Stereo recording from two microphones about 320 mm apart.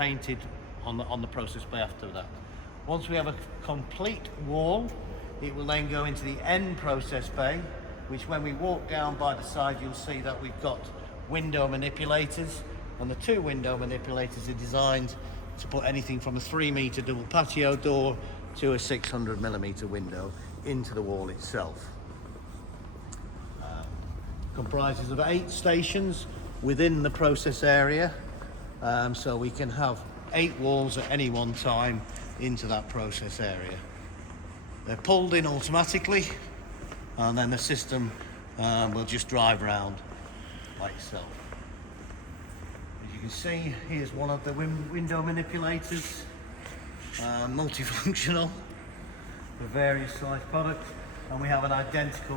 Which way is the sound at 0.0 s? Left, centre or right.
Centre.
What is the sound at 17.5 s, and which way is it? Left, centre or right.
A man's voice, left.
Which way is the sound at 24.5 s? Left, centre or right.
Left.